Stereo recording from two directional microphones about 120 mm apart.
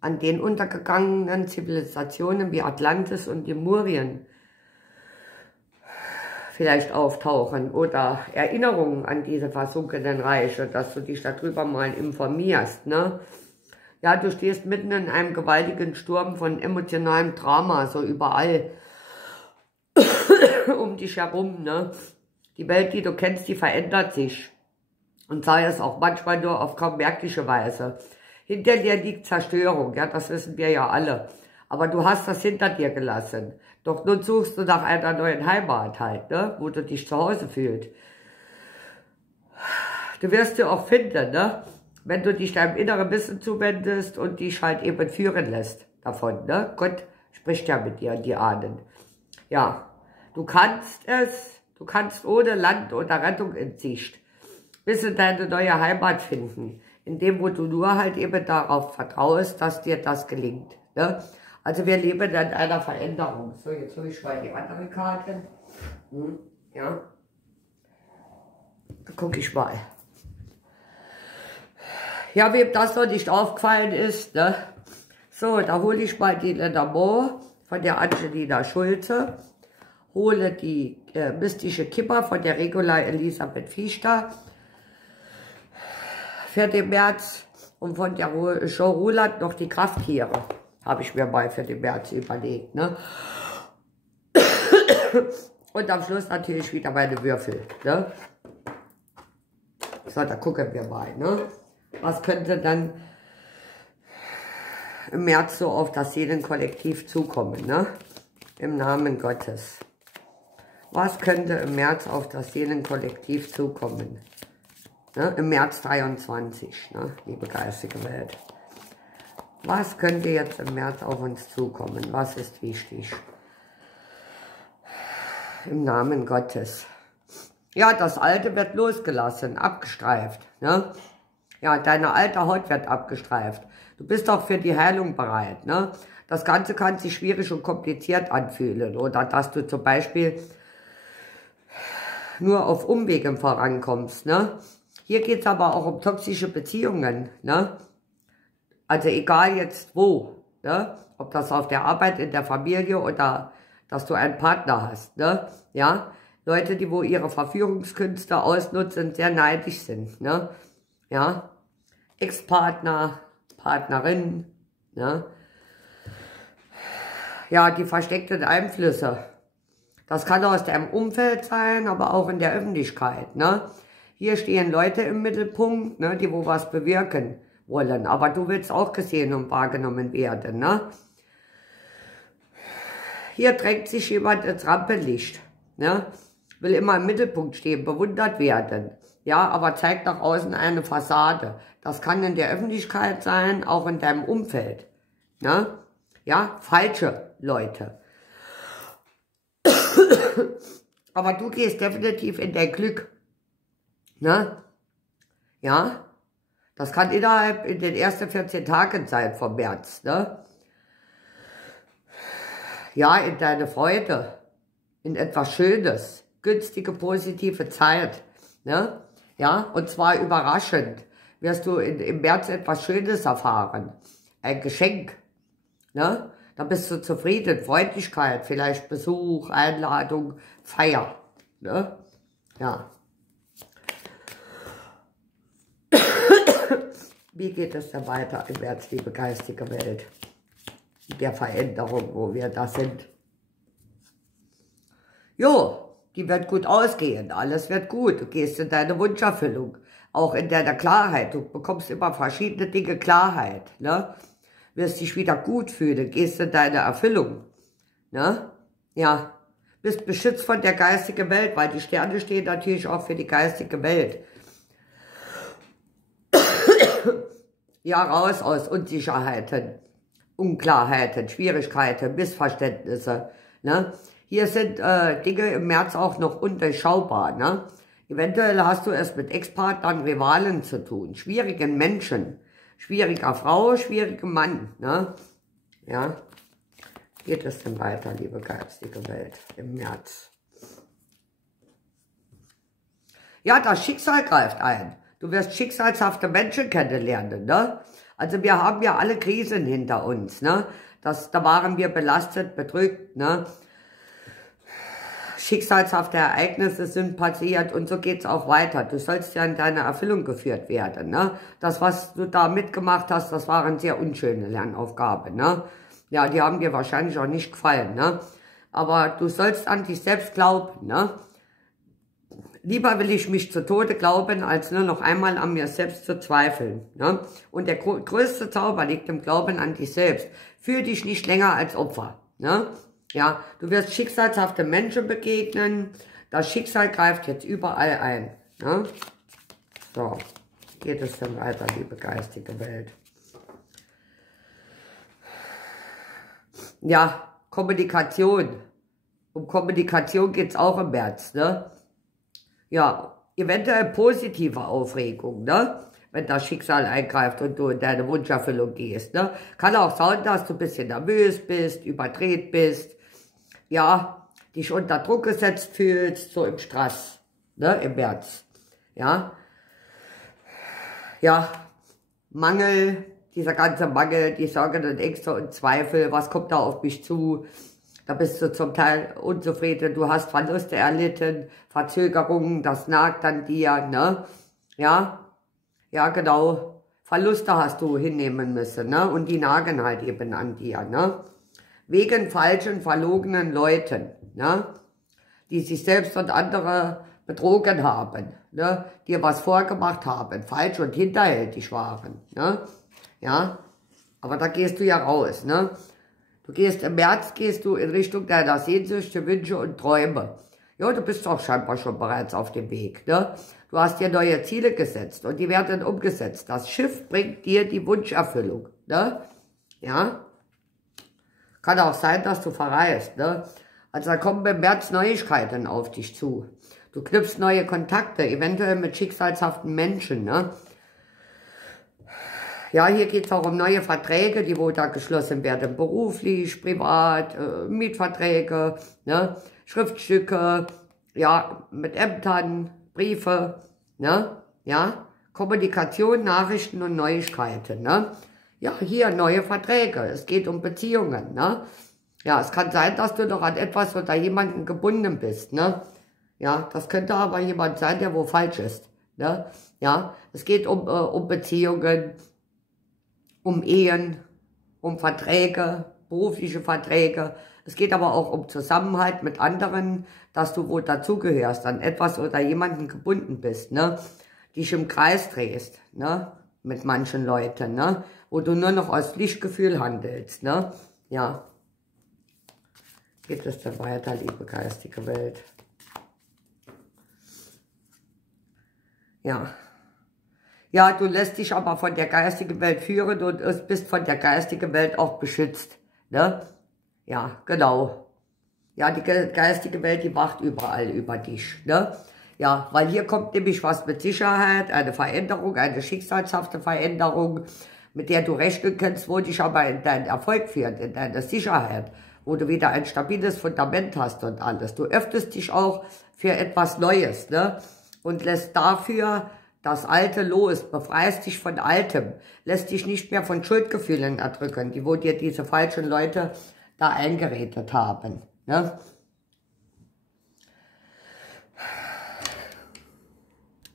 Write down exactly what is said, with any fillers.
an den untergegangenen Zivilisationen wie Atlantis und Lemurien vielleicht auftauchen oder Erinnerungen an diese versunkenen Reiche, dass du dich darüber mal informierst, ne? Ja, du stehst mitten in einem gewaltigen Sturm von emotionalem Drama, so überall um dich herum, ne? Die Welt, die du kennst, die verändert sich. Und sei es auch manchmal nur auf kaum merkliche Weise. Hinter dir liegt Zerstörung, ja, das wissen wir ja alle. Aber du hast das hinter dir gelassen. Doch nun suchst du nach einer neuen Heimat halt, ne? Wo du dich zu Hause fühlst. Du wirst sie auch finden, ne? Wenn du dich deinem inneren Wissen zuwendest und dich halt eben führen lässt davon, ne? Gott spricht ja mit dir, die Ahnen. Ja, du kannst es, du kannst ohne Land oder Rettung in Sicht bis in deine neue Heimat finden, in dem, wo du nur halt eben darauf vertraust, dass dir das gelingt, ne? Also wir leben in einer Veränderung. So, jetzt hole ich mal die andere Karte. Hm, ja. Da gucke ich mal. Ja, wem das noch nicht aufgefallen ist, ne? So, da hole ich mal die Lenormand von der Angelina Schulze. Hole die äh, mystische Kipper von der Regula Elisabeth Fichter für den März und von der Jean Roland noch die Krafttiere. Habe ich mir mal für den März überlegt, ne? Und am Schluss natürlich wieder meine Würfel, ne? So, da gucken wir mal, ne? Was könnte dann im März so auf das Seelenkollektiv zukommen, ne? Im Namen Gottes. Was könnte im März auf das Seelenkollektiv zukommen? Ne? Im März dreiundzwanzig, ne? Liebe geistige Welt. Was könnte jetzt im März auf uns zukommen? Was ist wichtig? Im Namen Gottes. Ja, das Alte wird losgelassen, abgestreift. Ne? Ja, deine alte Haut wird abgestreift. Du bist auch für die Heilung bereit. Ne? Das Ganze kann sich schwierig und kompliziert anfühlen. Oder dass du zum Beispiel nur auf Umwegen vorankommst. Ne? Hier geht es aber auch um toxische Beziehungen. Ne? Also egal jetzt wo, ne? Ob das auf der Arbeit, in der Familie oder dass du einen Partner hast, ne? Ja, Leute, die wo ihre Verführungskünste ausnutzen, sehr neidisch sind, ne? Ja, Ex-Partner, Partnerin, ne? Ja, die versteckten Einflüsse. Das kann aus deinem Umfeld sein, aber auch in der Öffentlichkeit, ne? Hier stehen Leute im Mittelpunkt, ne? Die wo was bewirken wollen, aber du willst auch gesehen und wahrgenommen werden, ne? Hier drängt sich jemand ins Rampenlicht, ne? Will immer im Mittelpunkt stehen, bewundert werden, ja, aber zeigt nach außen eine Fassade. Das kann in der Öffentlichkeit sein, auch in deinem Umfeld, ne? Ja, falsche Leute. Aber du gehst definitiv in dein Glück, ne? Ja? Das kann innerhalb in den ersten vierzehn Tagen sein vom März, ne? Ja, in deine Freude, in etwas Schönes, günstige, positive Zeit, ne? Ja, und zwar überraschend wirst du in, im März etwas Schönes erfahren, ein Geschenk, ne? Da bist du zufrieden, Freundlichkeit, vielleicht Besuch, Einladung, Feier, ne? Ja. Wie geht es denn weiter im März, liebe geistige Welt? Der Veränderung, wo wir da sind. Jo, die wird gut ausgehen, alles wird gut. Du gehst in deine Wunscherfüllung, auch in deiner Klarheit. Du bekommst immer verschiedene Dinge Klarheit, ne? Wirst dich wieder gut fühlen, gehst in deine Erfüllung, ne? Ja, bist beschützt von der geistigen Welt, weil die Sterne stehen natürlich auch für die geistige Welt. Ja, raus aus Unsicherheiten. Unklarheiten, Schwierigkeiten, Missverständnisse. Ne? Hier sind äh, Dinge im März auch noch undurchschaubar. Ne? Eventuell hast du es mit Ex-Partnern, Rivalen zu tun, schwierigen Menschen, schwieriger Frau, schwieriger Mann. Ne? Ja. Geht es denn weiter, liebe geistige Welt, im März? Ja, das Schicksal greift ein. Du wirst schicksalshafte Menschen kennenlernen, ne? Also wir haben ja alle Krisen hinter uns, ne? Das, da waren wir belastet, bedrückt, ne? Schicksalshafte Ereignisse sind passiert und so geht's auch weiter. Du sollst ja in deine Erfüllung geführt werden, ne? Das, was du da mitgemacht hast, das waren sehr unschöne Lernaufgaben, ne? Ja, die haben dir wahrscheinlich auch nicht gefallen, ne? Aber du sollst an dich selbst glauben, ne? Lieber will ich mich zu Tode glauben, als nur noch einmal an mir selbst zu zweifeln, ne? Und der größte Zauber liegt im Glauben an dich selbst. Fühl dich nicht länger als Opfer, ne? Ja, du wirst schicksalshafte Menschen begegnen. Das Schicksal greift jetzt überall ein, ne? So, geht es dann weiter, liebe geistige Welt. Ja, Kommunikation. Um Kommunikation geht es auch im März, ne? Ja, eventuell positive Aufregung, ne? Wenn das Schicksal eingreift und du in deine Wunscherfüllung gehst, ne? Kann auch sein, dass du ein bisschen nervös bist, überdreht bist, ja, dich unter Druck gesetzt fühlst, so im Stress, ne? Im März, ja. Ja, Mangel, dieser ganze Mangel, die Sorgen und Ängste und Zweifel, was kommt da auf mich zu? Da bist du zum Teil unzufrieden, du hast Verluste erlitten, Verzögerungen, das nagt an dir, ne? Ja, ja genau, Verluste hast du hinnehmen müssen, ne? Und die nagen halt eben an dir, ne? Wegen falschen, verlogenen Leuten, ne? Die sich selbst und andere betrogen haben, ne? Dir was vorgemacht haben, falsch und hinterhältig waren, ne? Ja, aber da gehst du ja raus, ne? Du gehst im März, gehst du in Richtung deiner Sehnsüchte, Wünsche und Träume. Ja, du bist doch scheinbar schon bereits auf dem Weg, ne? Du hast dir neue Ziele gesetzt und die werden umgesetzt. Das Schiff bringt dir die Wunscherfüllung, ne? Ja? Kann auch sein, dass du verreist, ne? Also da kommen im März Neuigkeiten auf dich zu. Du knüpfst neue Kontakte, eventuell mit schicksalshaften Menschen, ne? Ja, hier geht es auch um neue Verträge, die wo da geschlossen werden, beruflich, privat, äh, Mietverträge, ne? Schriftstücke, ja, mit Ämtern, Briefe, ne? Ja, Kommunikation, Nachrichten und Neuigkeiten, ne? Ja, hier neue Verträge, es geht um Beziehungen, ne? Ja, es kann sein, dass du noch an etwas oder jemanden gebunden bist, ne? Ja, das könnte aber jemand sein, der wo falsch ist, ne? Ja, es geht um, äh, um Beziehungen, um Ehen, um Verträge, berufliche Verträge. Es geht aber auch um Zusammenhalt mit anderen, dass du wohl dazugehörst, an etwas oder jemanden gebunden bist, ne? Dich im Kreis drehst, ne? Mit manchen Leuten, ne? Wo du nur noch aus Pflichtgefühl handelst, ne? Ja. Geht es dann weiter, liebe geistige Welt? Ja. Ja, du lässt dich aber von der geistigen Welt führen und bist von der geistigen Welt auch beschützt, ne? Ja, genau. Ja, die geistige Welt, die wacht überall über dich, ne? Ja, weil hier kommt nämlich was mit Sicherheit, eine Veränderung, eine schicksalshafte Veränderung, mit der du rechnen kannst, wo dich aber in deinen Erfolg führt, in deine Sicherheit, wo du wieder ein stabiles Fundament hast und alles. Du öffnest dich auch für etwas Neues, ne? Und lässt dafür das Alte los, befreist dich von Altem, lässt dich nicht mehr von Schuldgefühlen erdrücken, die wo dir diese falschen Leute da eingeredet haben, ne?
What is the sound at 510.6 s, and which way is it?
Speech, 25° left (ahead or behind).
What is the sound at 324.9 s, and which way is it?
Speech, 25° left (ahead or behind).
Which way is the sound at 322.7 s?
25° left (ahead or behind).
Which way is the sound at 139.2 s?
25° left (ahead or behind).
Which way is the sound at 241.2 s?
25° left (ahead or behind).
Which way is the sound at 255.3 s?
30° left (ahead or behind).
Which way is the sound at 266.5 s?
30° left (ahead or behind).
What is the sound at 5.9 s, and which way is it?
Speech, 20° left (ahead or behind).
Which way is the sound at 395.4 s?
30° left (ahead or behind).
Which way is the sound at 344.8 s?
35° left (ahead or behind).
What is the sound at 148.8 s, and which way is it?
Speech, 25° left (ahead or behind).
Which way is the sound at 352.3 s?
25° left (ahead or behind).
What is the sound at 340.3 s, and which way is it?
Speech, 20° left (ahead or behind).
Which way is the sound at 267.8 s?
30° left (ahead or behind).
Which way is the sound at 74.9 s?
20° left (ahead or behind).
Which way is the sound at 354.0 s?
25° left (ahead or behind).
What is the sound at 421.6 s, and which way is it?
Speech, 30° left (ahead or behind).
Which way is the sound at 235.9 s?
15° left (ahead or behind).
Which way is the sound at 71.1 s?
35° left (ahead or behind).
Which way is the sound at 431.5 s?
25° left (ahead or behind).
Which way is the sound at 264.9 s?
25° left (ahead or behind).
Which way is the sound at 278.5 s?
30° left (ahead or behind).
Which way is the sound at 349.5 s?
30° left (ahead or behind).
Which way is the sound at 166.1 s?
35° left (ahead or behind).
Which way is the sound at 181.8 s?
30° left (ahead or behind).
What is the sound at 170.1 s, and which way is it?
Speech, 25° left (ahead or behind).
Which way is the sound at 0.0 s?
25° left (ahead or behind).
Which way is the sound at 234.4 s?
30° left (ahead or behind).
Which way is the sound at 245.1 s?
30° left (ahead or behind).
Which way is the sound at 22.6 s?
15° left (ahead or behind).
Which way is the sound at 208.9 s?
25° left (ahead or behind).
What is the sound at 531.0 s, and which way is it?
Gasp, 35° left (ahead or behind).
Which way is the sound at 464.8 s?
30° left (ahead or behind).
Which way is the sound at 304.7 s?
30° left (ahead or behind).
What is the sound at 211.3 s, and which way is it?
Gasp, 30° left (ahead or behind).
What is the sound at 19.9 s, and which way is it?
Cough, 20° left (ahead or behind).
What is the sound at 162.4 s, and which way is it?
Speech, 35° left (ahead or behind).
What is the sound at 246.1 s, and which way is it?
Speech, 35° left (ahead or behind).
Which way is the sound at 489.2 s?
30° left (ahead or behind).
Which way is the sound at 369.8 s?
25° left (ahead or behind).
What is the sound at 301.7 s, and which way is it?
Speech, 25° left (ahead or behind).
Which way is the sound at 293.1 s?
30° left (ahead or behind).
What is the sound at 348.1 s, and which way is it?
Speech, 30° left (ahead or behind).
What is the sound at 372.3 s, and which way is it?
Speech, 30° left (ahead or behind).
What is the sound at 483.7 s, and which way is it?
Speech, 20° left (ahead or behind).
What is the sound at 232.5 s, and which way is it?
Speech, 30° left (ahead or behind).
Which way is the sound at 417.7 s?
20° left (ahead or behind).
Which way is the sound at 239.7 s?
20° left (ahead or behind).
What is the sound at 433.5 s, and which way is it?
Speech, 25° left (ahead or behind).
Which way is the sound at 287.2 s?
25° left (ahead or behind).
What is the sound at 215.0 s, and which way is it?
Speech, 30° left (ahead or behind).